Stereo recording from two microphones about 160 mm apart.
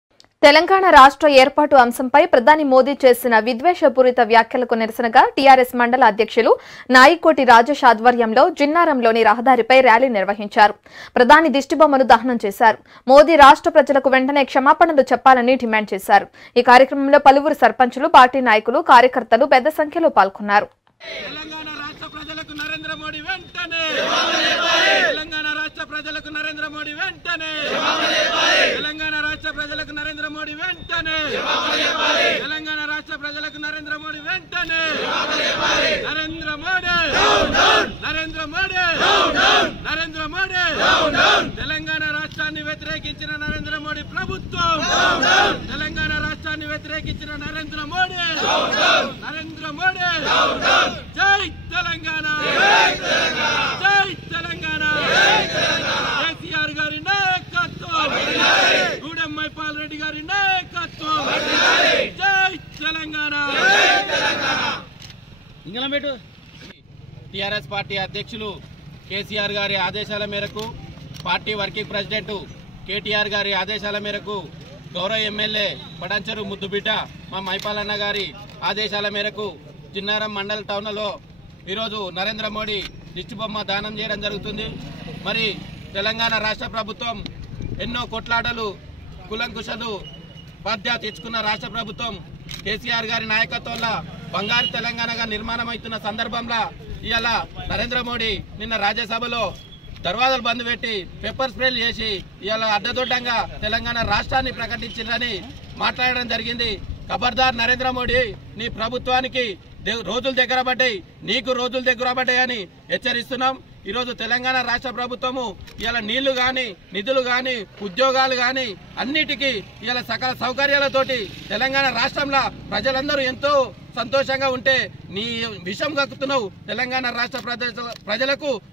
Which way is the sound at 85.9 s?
40° left (ahead or behind).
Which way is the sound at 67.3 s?
45° left (ahead or behind).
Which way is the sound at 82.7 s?
40° left (ahead or behind).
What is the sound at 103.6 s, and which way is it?
A man's voice, 40° left (ahead or behind).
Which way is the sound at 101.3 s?
40° left (ahead or behind).